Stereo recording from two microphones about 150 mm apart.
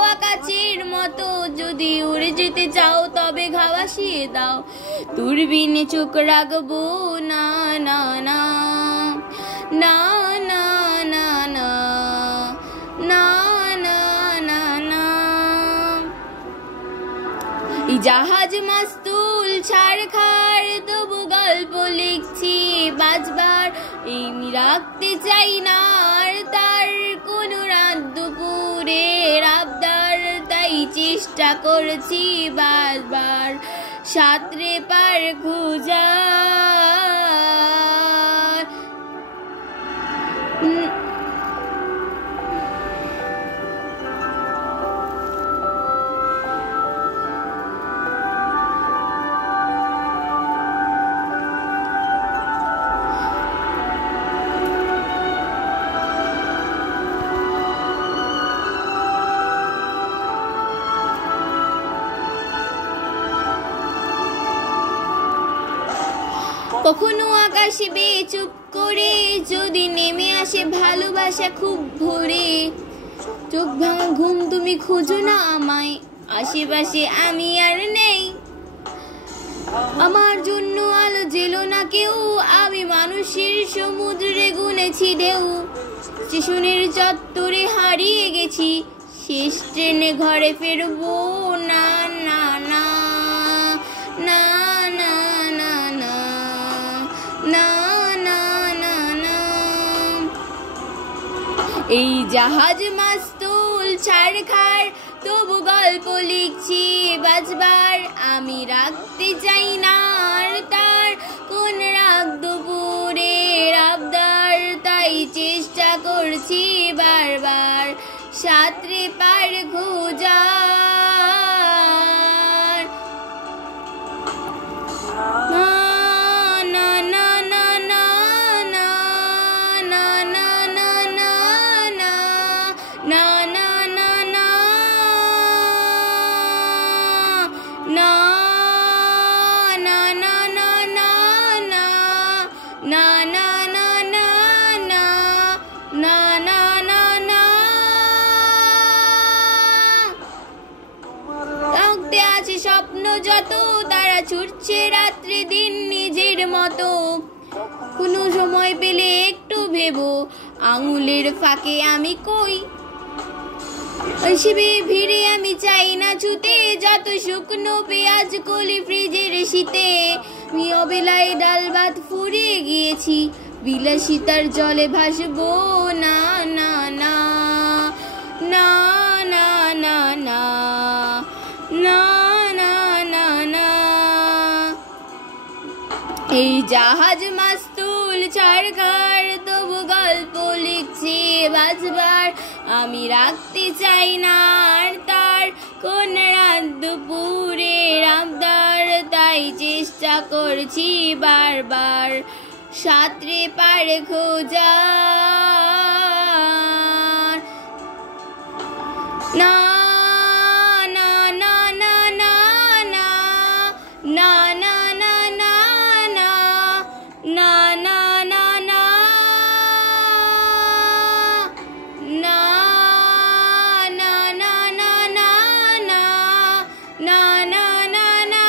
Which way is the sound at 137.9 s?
50° right (ahead or behind).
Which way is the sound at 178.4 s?
55° right (ahead or behind).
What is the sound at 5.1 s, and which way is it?
Music, 45° right (ahead or behind).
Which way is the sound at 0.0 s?
60° right (ahead or behind).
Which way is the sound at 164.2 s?
55° right (ahead or behind).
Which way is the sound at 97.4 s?
60° right (ahead or behind).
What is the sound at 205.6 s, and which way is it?
Music, 50° right (ahead or behind).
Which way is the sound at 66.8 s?
50° right (ahead or behind).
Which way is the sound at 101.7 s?
50° right (ahead or behind).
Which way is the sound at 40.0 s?
20° left (ahead or behind).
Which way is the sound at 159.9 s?
55° right (ahead or behind).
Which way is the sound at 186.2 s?
55° right (ahead or behind).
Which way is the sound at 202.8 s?
50° right (ahead or behind).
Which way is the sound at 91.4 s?
55° right (ahead or behind).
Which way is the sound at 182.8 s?
50° right (ahead or behind).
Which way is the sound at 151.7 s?
55° right (ahead or behind).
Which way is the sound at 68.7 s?
50° right (ahead or behind).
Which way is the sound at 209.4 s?
50° right (ahead or behind).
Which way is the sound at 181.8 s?
45° right (ahead or behind).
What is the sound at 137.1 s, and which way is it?
Music, 55° right (ahead or behind).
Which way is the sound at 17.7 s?
55° right (ahead or behind).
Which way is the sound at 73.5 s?
55° right (ahead or behind).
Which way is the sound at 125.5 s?
45° right (ahead or behind).